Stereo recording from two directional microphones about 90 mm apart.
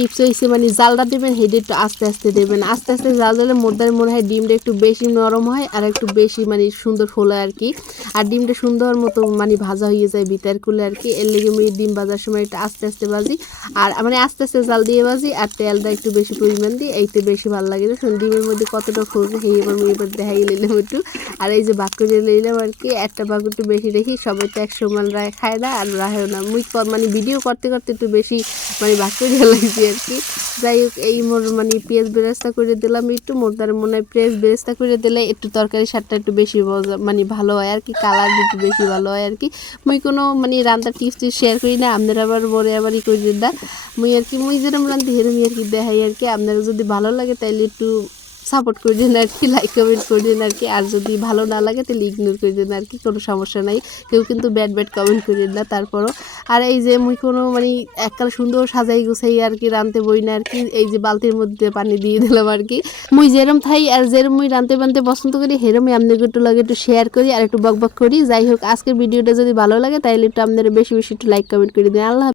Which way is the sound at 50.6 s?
55° left (ahead or behind).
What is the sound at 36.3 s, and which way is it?
Speech, 45° left (ahead or behind).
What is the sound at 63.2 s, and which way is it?
Speech, 90° left.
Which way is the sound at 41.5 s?
65° left (ahead or behind).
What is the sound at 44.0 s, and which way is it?
Speech, 40° left (ahead or behind).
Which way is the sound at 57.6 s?
35° left (ahead or behind).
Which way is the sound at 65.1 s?
55° left (ahead or behind).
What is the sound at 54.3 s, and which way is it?
Speech, 45° left (ahead or behind).